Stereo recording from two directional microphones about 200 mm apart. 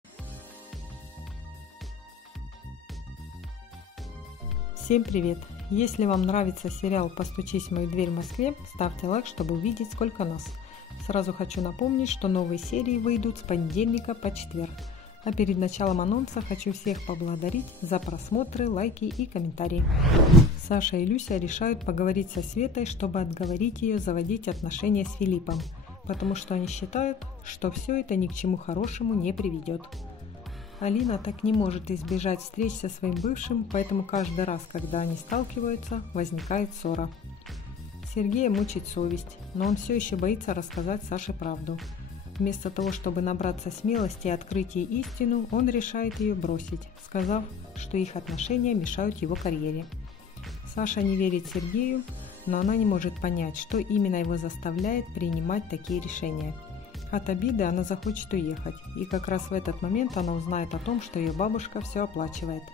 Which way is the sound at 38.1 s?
35° left (ahead or behind).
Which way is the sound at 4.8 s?
40° left (ahead or behind).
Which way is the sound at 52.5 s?
40° left (ahead or behind).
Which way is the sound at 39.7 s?
40° left (ahead or behind).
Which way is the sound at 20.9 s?
40° left (ahead or behind).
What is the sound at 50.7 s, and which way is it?
Speech, 40° left (ahead or behind).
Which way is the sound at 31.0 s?
30° left (ahead or behind).